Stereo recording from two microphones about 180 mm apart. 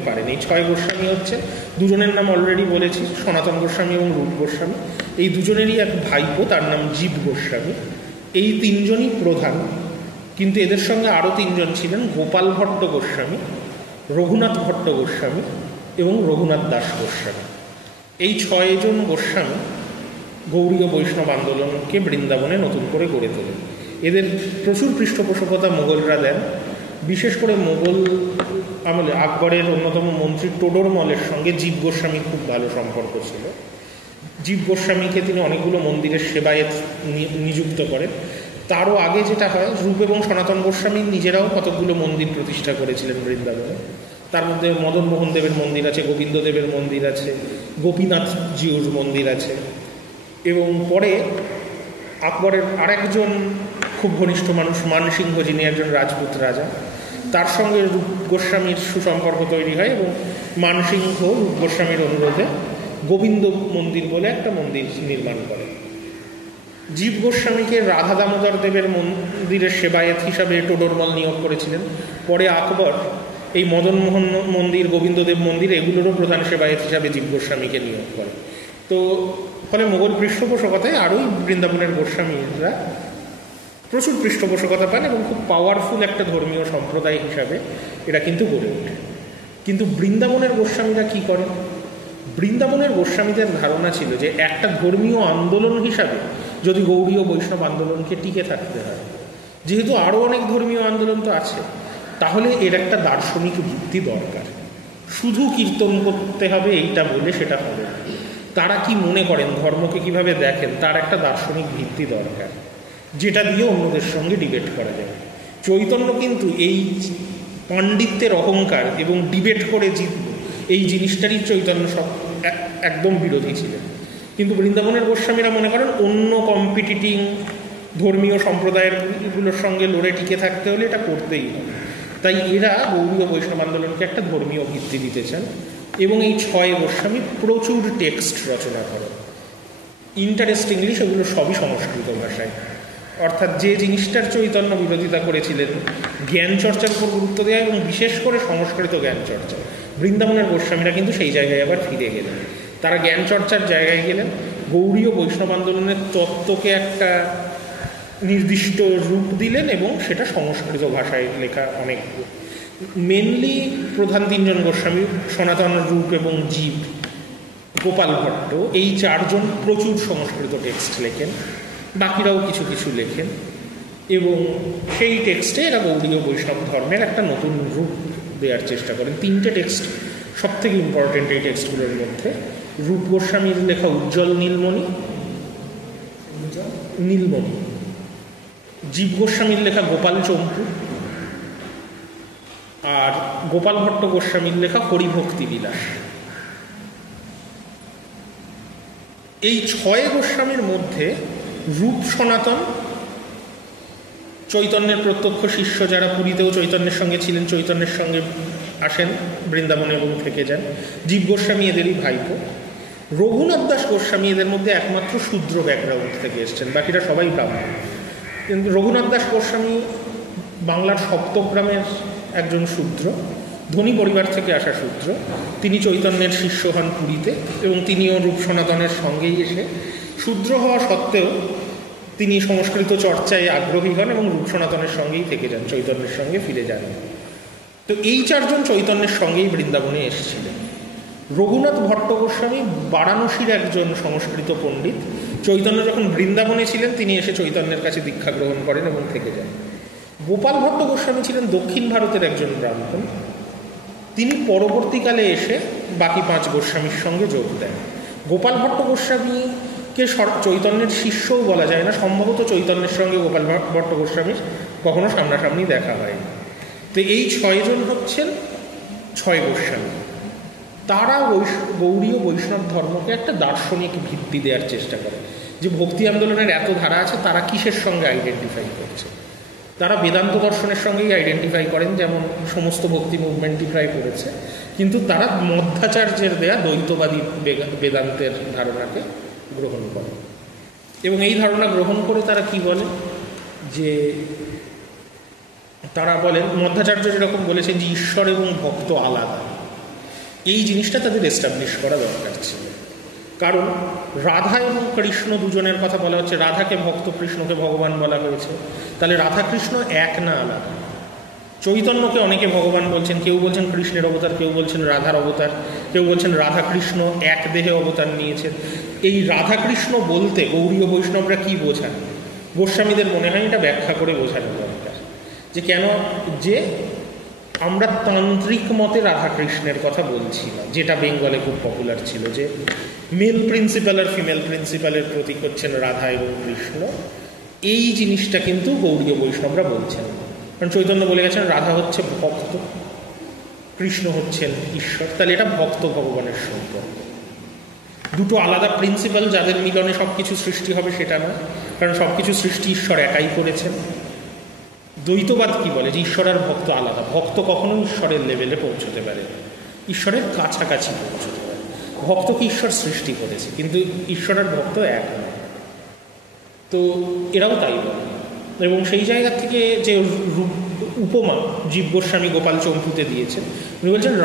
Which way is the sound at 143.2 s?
55° right (ahead or behind).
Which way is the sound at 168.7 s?
60° right (ahead or behind).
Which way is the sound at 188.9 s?
55° right (ahead or behind).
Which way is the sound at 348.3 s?
55° right (ahead or behind).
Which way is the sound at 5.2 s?
60° right (ahead or behind).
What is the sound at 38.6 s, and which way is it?
A man's voice, 55° right (ahead or behind).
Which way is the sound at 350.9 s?
60° right (ahead or behind).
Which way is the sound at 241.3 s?
55° right (ahead or behind).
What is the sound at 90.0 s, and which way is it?
A man's voice, 55° right (ahead or behind).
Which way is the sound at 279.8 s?
55° right (ahead or behind).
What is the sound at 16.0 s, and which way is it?
A man's voice, 60° right (ahead or behind).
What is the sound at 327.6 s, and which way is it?
A man's voice, 55° right (ahead or behind).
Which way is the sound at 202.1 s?
55° right (ahead or behind).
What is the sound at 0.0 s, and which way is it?
A man's voice, 55° right (ahead or behind).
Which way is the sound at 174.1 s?
55° right (ahead or behind).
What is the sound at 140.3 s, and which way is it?
A man's voice, 55° right (ahead or behind).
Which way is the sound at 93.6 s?
60° right (ahead or behind).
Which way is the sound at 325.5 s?
55° right (ahead or behind).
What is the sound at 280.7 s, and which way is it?
Speech, 60° right (ahead or behind).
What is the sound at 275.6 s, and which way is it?
Speech, 60° right (ahead or behind).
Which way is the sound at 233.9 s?
55° right (ahead or behind).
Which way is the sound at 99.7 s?
55° right (ahead or behind).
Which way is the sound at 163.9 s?
55° right (ahead or behind).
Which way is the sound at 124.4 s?
55° right (ahead or behind).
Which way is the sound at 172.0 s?
60° right (ahead or behind).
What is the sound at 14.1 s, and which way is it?
A man's voice, 60° right (ahead or behind).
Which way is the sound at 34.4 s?
55° right (ahead or behind).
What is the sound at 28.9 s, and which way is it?
A man's voice, 55° right (ahead or behind).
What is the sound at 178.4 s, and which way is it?
A man's voice, 60° right (ahead or behind).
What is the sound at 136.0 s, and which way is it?
A man's voice, 55° right (ahead or behind).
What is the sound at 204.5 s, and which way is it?
A man's voice, 55° right (ahead or behind).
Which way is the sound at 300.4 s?
55° right (ahead or behind).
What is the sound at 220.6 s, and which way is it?
A man's voice, 55° right (ahead or behind).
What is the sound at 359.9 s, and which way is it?
A man's voice, 55° right (ahead or behind).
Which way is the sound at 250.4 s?
55° right (ahead or behind).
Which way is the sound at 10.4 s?
55° right (ahead or behind).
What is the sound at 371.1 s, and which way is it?
A man's voice, 55° right (ahead or behind).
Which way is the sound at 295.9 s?
55° right (ahead or behind).